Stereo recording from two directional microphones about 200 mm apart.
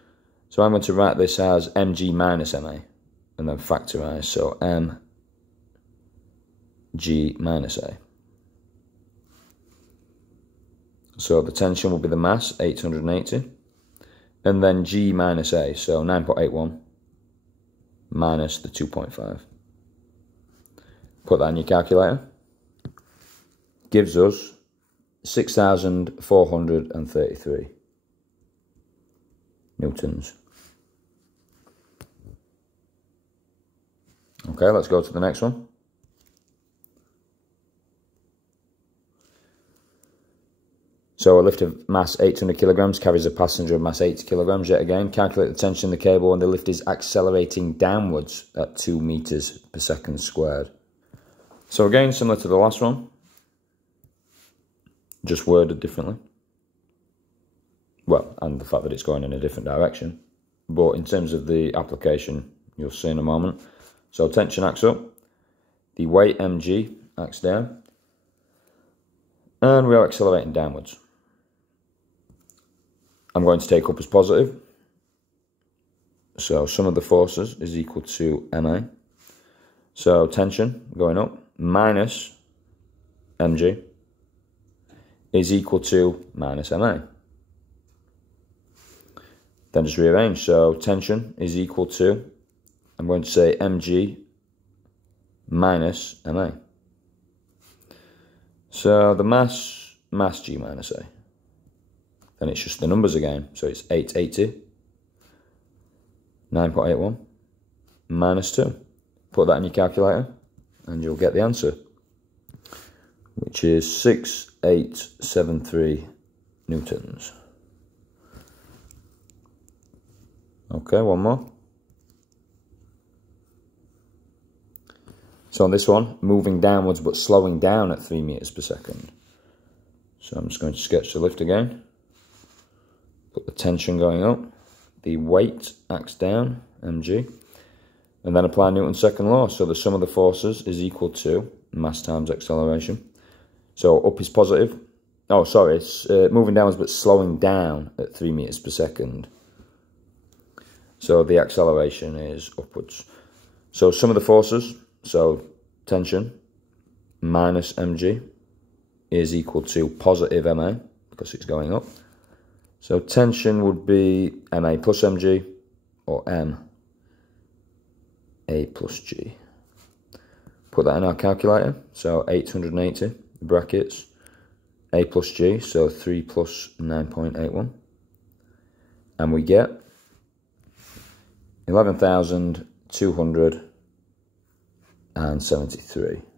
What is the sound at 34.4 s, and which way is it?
Speech, 25° left (ahead or behind).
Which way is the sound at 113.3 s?
10° left (ahead or behind).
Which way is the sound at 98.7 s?
30° left (ahead or behind).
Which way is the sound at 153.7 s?
25° left (ahead or behind).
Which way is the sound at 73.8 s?
25° left (ahead or behind).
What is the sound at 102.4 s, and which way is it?
Speech, 25° left (ahead or behind).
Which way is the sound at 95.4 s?
25° left (ahead or behind).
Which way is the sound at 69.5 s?
5° left (ahead or behind).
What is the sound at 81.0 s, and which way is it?
Speech, centre (ahead or behind).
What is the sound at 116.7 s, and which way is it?
Speech, 10° left (ahead or behind).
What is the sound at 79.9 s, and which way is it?
Speech, 30° left (ahead or behind).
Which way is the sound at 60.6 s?
30° left (ahead or behind).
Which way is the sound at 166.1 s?
20° left (ahead or behind).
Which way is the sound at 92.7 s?
25° left (ahead or behind).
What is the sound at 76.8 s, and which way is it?
Speech, 15° left (ahead or behind).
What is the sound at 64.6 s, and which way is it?
Speech, 20° left (ahead or behind).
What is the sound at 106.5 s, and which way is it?
Speech, 25° left (ahead or behind).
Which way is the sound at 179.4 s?
20° left (ahead or behind).